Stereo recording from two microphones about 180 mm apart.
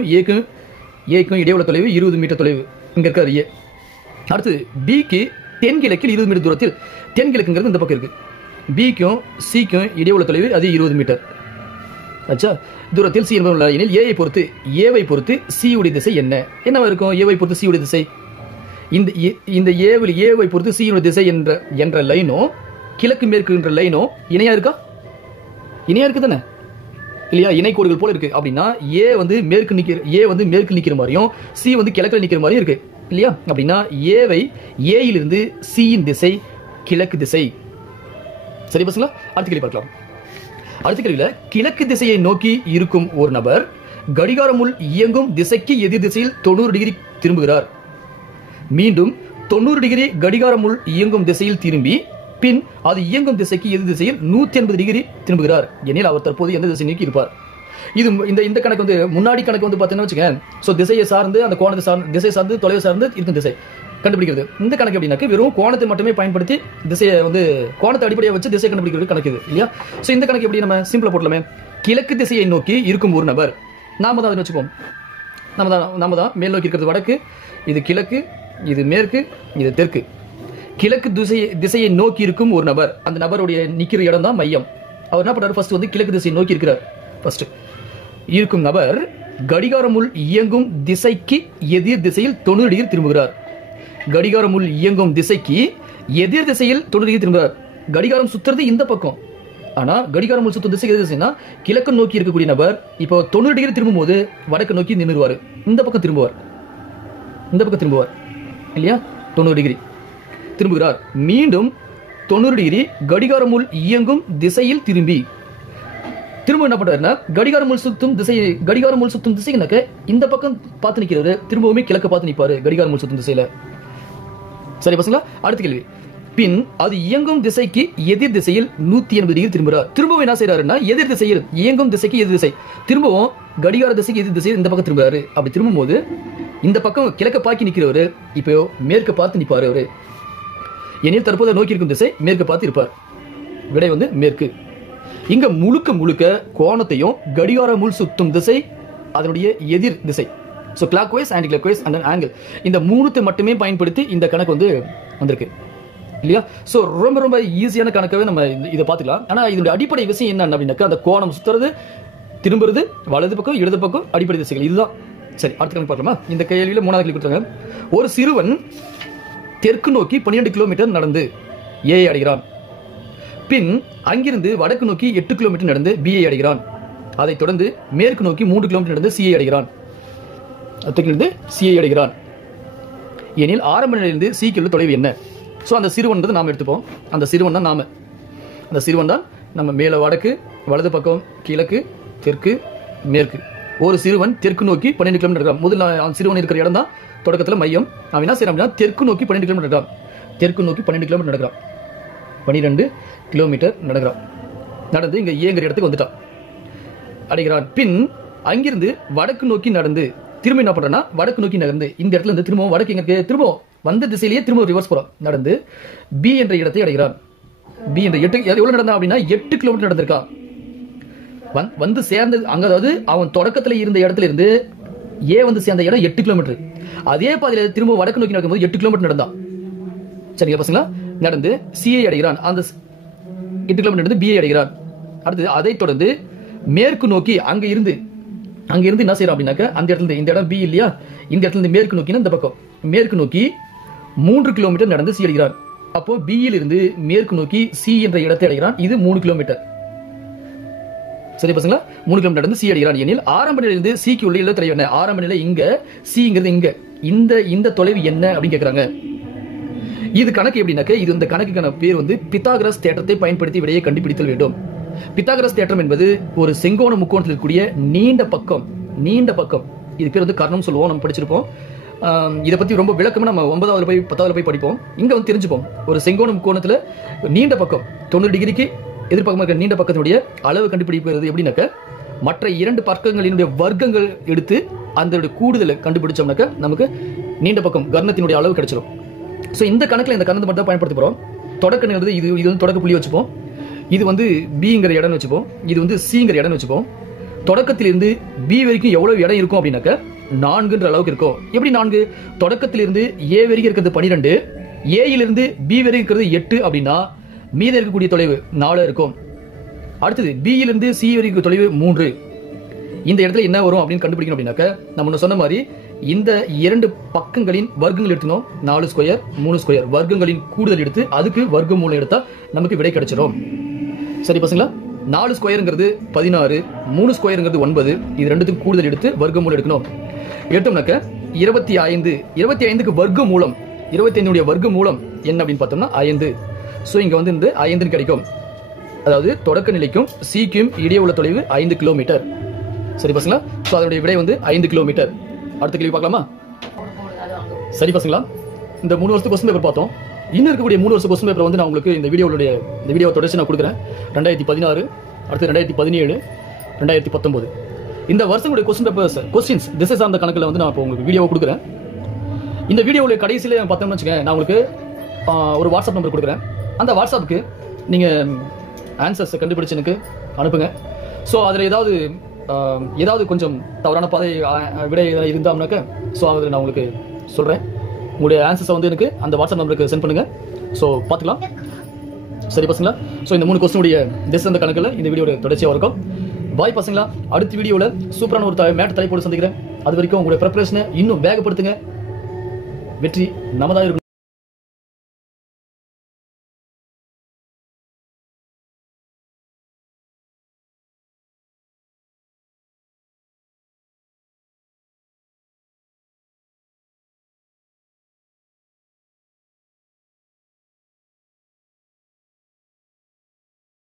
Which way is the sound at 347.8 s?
40° right (ahead or behind).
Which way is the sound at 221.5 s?
55° right (ahead or behind).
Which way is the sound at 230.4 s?
55° right (ahead or behind).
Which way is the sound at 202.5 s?
50° right (ahead or behind).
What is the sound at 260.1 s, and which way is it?
Speech, 55° right (ahead or behind).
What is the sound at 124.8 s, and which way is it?
Speech, 50° right (ahead or behind).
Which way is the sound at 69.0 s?
50° right (ahead or behind).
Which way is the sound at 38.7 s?
45° right (ahead or behind).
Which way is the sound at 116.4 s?
50° right (ahead or behind).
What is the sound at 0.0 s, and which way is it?
Speech, 55° right (ahead or behind).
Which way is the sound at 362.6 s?
35° right (ahead or behind).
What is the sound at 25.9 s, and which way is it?
Speech, 45° right (ahead or behind).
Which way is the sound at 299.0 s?
55° right (ahead or behind).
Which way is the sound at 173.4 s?
50° right (ahead or behind).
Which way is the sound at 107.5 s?
55° right (ahead or behind).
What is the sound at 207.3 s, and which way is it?
Speech, 50° right (ahead or behind).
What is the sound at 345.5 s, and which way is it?
A man's voice, 45° right (ahead or behind).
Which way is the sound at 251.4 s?
55° right (ahead or behind).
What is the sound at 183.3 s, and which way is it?
Speech, 50° right (ahead or behind).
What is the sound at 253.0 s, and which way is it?
Speech, 50° right (ahead or behind).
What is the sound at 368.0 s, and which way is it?
A man's voice, 40° right (ahead or behind).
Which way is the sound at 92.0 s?
50° right (ahead or behind).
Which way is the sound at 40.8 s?
45° right (ahead or behind).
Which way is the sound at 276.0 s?
55° right (ahead or behind).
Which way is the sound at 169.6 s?
50° right (ahead or behind).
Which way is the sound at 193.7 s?
55° right (ahead or behind).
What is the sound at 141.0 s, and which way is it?
Speech, 50° right (ahead or behind).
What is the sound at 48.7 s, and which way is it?
Speech, 50° right (ahead or behind).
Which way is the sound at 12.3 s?
50° right (ahead or behind).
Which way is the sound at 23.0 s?
50° right (ahead or behind).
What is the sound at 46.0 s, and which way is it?
Speech, 50° right (ahead or behind).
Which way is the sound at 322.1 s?
50° right (ahead or behind).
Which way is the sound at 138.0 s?
55° right (ahead or behind).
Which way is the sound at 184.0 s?
50° right (ahead or behind).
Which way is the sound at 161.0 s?
45° right (ahead or behind).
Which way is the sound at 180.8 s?
40° right (ahead or behind).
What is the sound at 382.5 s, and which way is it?
A man's voice, 30° right (ahead or behind).